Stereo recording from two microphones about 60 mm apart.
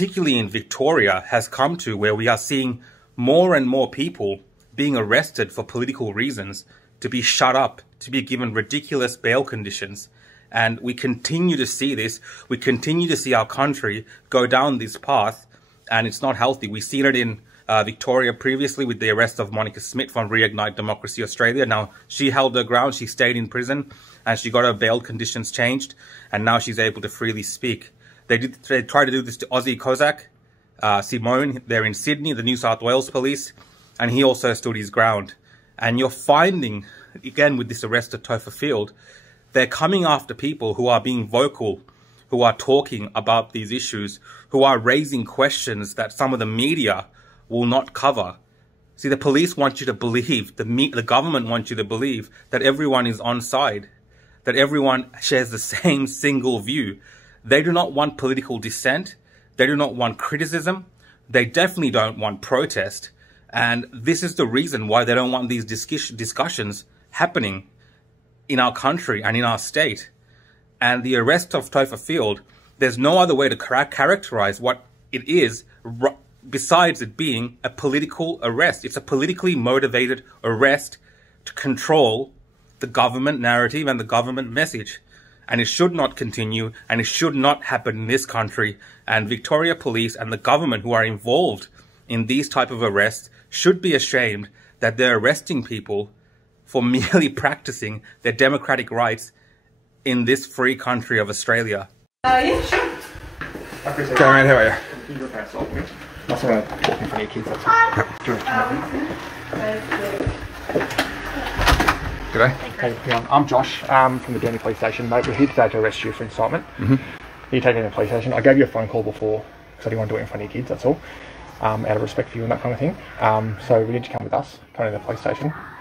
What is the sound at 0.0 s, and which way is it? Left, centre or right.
Speech, left.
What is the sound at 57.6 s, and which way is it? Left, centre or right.
Speech, left.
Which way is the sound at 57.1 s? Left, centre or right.
Left.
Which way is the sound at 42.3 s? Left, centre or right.
Left.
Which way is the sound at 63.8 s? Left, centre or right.
Left.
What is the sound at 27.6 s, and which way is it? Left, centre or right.
Speech, left.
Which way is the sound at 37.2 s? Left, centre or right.
Left.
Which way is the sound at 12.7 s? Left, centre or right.
Left.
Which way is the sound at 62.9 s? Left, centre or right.
Left.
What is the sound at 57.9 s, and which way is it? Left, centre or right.
Speech, left.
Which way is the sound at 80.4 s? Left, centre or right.
Left.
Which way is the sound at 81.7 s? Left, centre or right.
Left.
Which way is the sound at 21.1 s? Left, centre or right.
Left.